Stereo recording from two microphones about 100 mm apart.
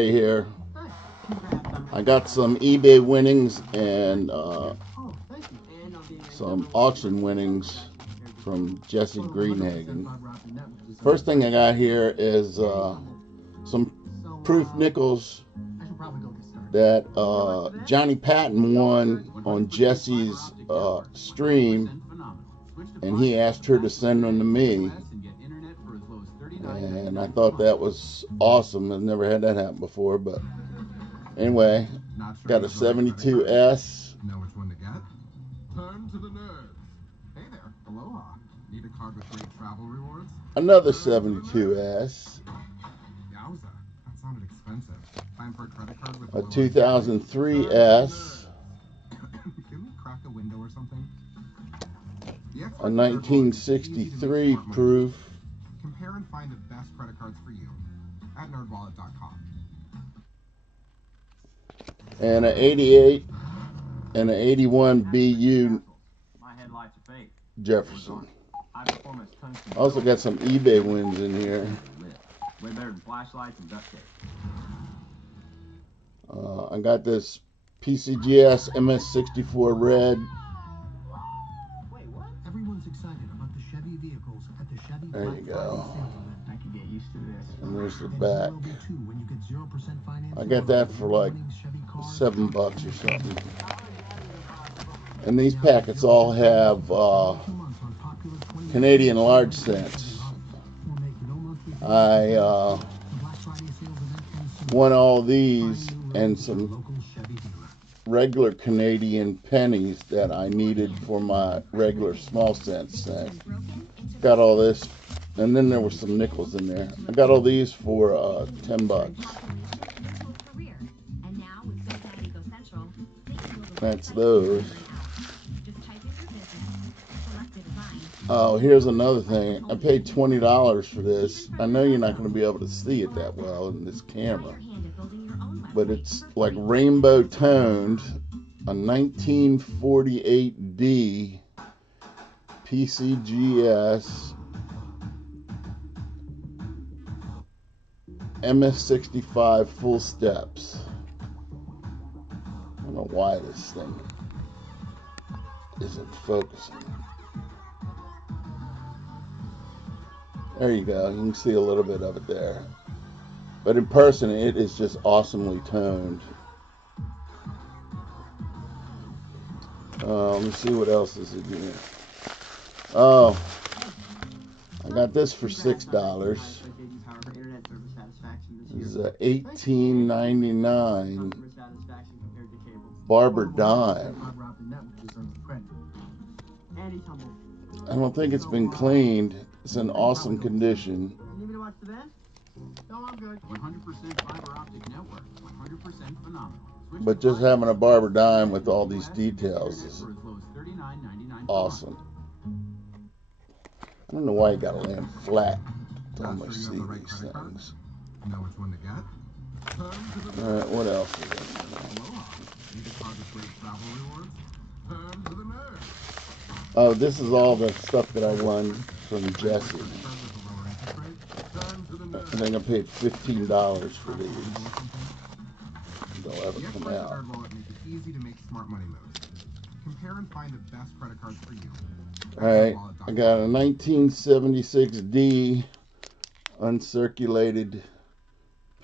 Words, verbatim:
Here, I got some eBay winnings and uh, some auction winnings from Jesse Greenhagen. First thing I got here is uh, some proof nickels that uh, Johnny Patton won on Jesse's uh, stream, and he asked her to send them to me. And I thought that was awesome. I've never had that happen before. But anyway, got a seventy-two S. Know which one to get? Turn to the nerds. Hey there, aloha. Need a card with great travel rewards? Another seventy-two S. Yowza, that sounded expensive. Time for a credit card with a two thousand three S. Can we crack a window or something? A nineteen sixty-three proof. Compare and find the best credit cards for you at nerd wallet dot com. And an eighty-eight and an eighty-one B U Jefferson. Also got some eBay wins in here. Way better than flashlights and duct tape. Uh, I got this P C G S M S sixty-four red. There you go. I can get used to this. And there's the back. I got that for like seven bucks or something. And these packets all have uh, Canadian large cents. I uh, won all these and some regular Canadian pennies that I needed for my regular small cents thing. Got all this, and then there were some nickels in there. I got all these for uh, ten bucks. That's those. Oh, here's another thing. I paid twenty dollars for this. I know you're not going to be able to see it that well in this camera, but it's like rainbow toned, a nineteen forty-eight D P C G S M S sixty-five full steps. I don't know why this thing isn't focusing. There you go. You can see a little bit of it there. But in person, it is just awesomely toned. Uh, let me see what else is in here. Oh, I got this for six dollars. This is a eighteen ninety-nine Barber dime. I don't think it's been cleaned. It's in awesome condition. You need me to watch the band? No, I'm good. one hundred percent fiber optic network. one hundred percent phenomenal. But just having a Barber dime with all these details is awesome. I don't know why you gotta land flat to almost see these things. Know which one to get? Alright, what else is there? Oh, this is all the stuff that I won from Jesse. I think I paid fifteen dollars for these. They'll ever come out. Alright, I got a nineteen seventy-six D uncirculated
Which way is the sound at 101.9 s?
55° right (ahead or behind).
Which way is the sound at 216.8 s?
50° right (ahead or behind).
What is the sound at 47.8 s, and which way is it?
A man's voice, 65° right (ahead or behind).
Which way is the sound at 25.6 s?
10° left (ahead or behind).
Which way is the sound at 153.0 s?
60° right (ahead or behind).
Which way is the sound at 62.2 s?
55° right (ahead or behind).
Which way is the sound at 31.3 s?
60° right (ahead or behind).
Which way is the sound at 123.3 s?
20° right (ahead or behind).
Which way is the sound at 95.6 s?
50° right (ahead or behind).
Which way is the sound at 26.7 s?
50° right (ahead or behind).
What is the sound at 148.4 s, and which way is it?
Speech, 55° right (ahead or behind).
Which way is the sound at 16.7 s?
50° right (ahead or behind).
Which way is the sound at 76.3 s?
50° right (ahead or behind).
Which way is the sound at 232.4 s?
55° right (ahead or behind).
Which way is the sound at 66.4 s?
25° left (ahead or behind).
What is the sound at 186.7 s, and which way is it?
Music, 20° left (ahead or behind).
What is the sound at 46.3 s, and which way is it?
Speech, 55° right (ahead or behind).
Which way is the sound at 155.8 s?
50° right (ahead or behind).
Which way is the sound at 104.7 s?
60° right (ahead or behind).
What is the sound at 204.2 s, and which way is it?
Speech, 60° right (ahead or behind).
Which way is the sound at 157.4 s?
25° left (ahead or behind).